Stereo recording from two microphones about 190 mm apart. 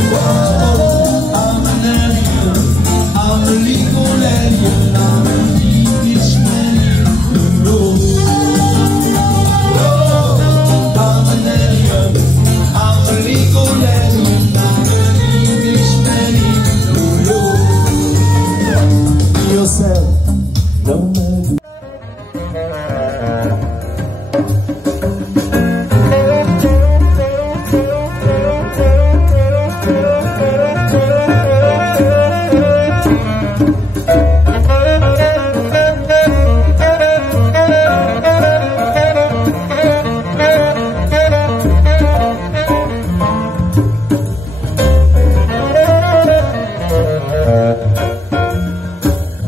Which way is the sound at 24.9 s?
15° left (ahead or behind).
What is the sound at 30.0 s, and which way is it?
Music, 15° left (ahead or behind).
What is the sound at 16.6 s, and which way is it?
Music, 60° right (ahead or behind).